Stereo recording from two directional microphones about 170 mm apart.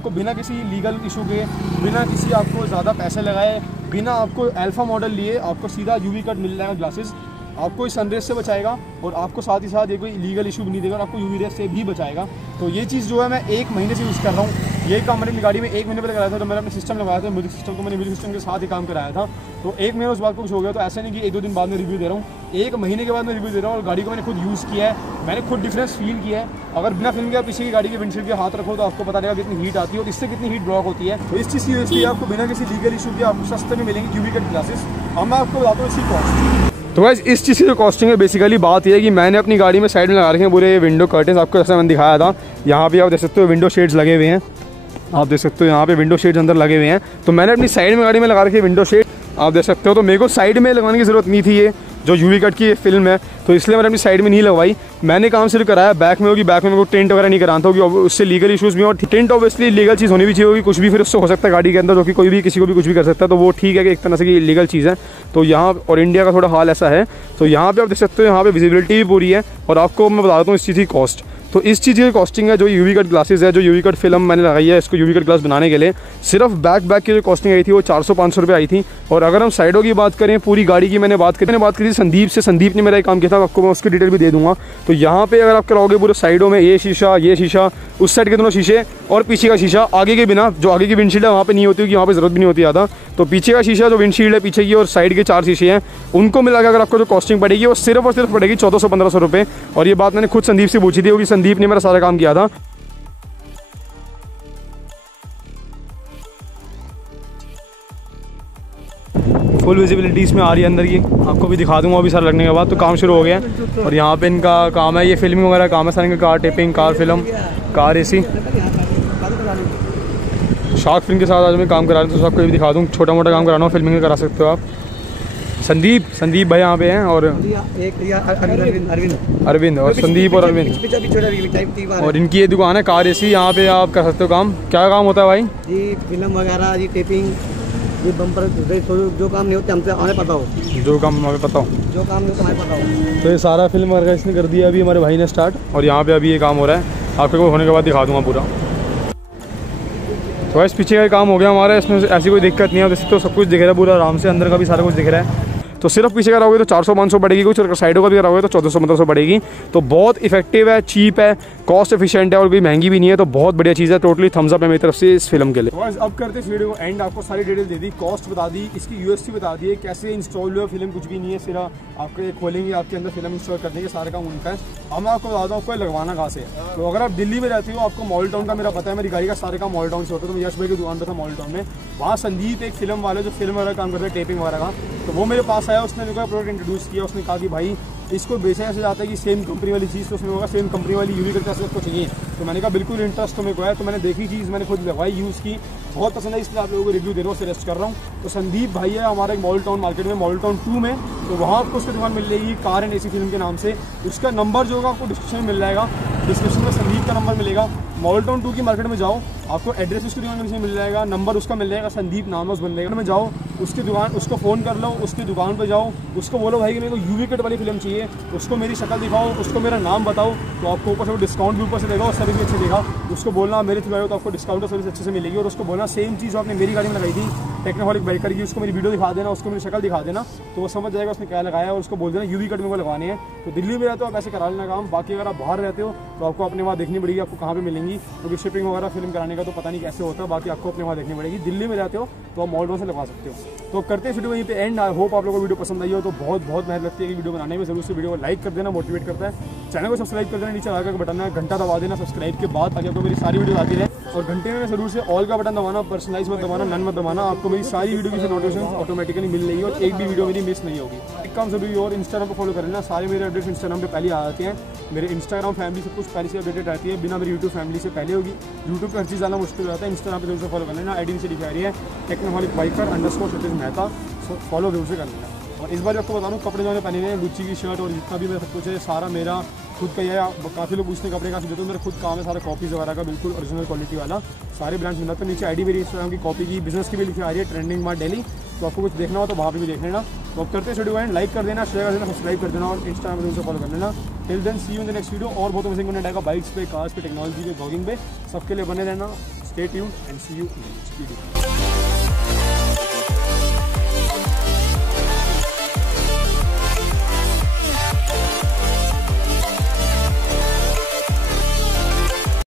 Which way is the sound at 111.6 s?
Centre (ahead or behind).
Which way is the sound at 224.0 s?
5° left (ahead or behind).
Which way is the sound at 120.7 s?
Centre (ahead or behind).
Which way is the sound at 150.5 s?
Centre (ahead or behind).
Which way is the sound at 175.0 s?
5° left (ahead or behind).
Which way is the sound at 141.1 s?
Centre (ahead or behind).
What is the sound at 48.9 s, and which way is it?
Speech, centre (ahead or behind).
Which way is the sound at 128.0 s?
65° right (ahead or behind).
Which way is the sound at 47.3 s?
10° right (ahead or behind).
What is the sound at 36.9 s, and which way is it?
Speech, 5° right (ahead or behind).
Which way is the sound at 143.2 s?
30° right (ahead or behind).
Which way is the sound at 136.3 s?
90° right.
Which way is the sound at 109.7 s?
5° right (ahead or behind).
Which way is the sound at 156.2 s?
Centre (ahead or behind).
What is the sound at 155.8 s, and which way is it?
Speech, centre (ahead or behind).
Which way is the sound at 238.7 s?
5° left (ahead or behind).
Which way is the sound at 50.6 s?
15° left (ahead or behind).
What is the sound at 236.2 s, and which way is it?
Speech, 15° left (ahead or behind).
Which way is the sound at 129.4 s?
10° right (ahead or behind).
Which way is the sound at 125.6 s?
10° right (ahead or behind).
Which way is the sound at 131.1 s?
60° right (ahead or behind).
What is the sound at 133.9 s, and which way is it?
Speech, centre (ahead or behind).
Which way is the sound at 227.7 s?
15° left (ahead or behind).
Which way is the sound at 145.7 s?
5° right (ahead or behind).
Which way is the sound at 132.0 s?
Centre (ahead or behind).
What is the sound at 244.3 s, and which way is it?
Speech, 15° left (ahead or behind).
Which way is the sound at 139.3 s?
30° right (ahead or behind).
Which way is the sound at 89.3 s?
5° right (ahead or behind).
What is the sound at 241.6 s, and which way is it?
Speech, 10° left (ahead or behind).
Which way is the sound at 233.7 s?
10° left (ahead or behind).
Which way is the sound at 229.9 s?
Centre (ahead or behind).